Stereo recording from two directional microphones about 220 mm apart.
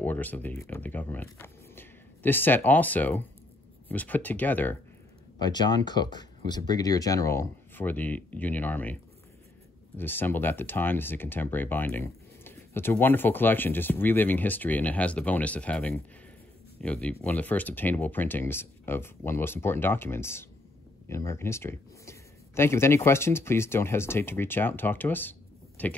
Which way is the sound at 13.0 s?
10° left (ahead or behind).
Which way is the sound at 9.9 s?
10° left (ahead or behind).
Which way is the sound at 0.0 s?
10° left (ahead or behind).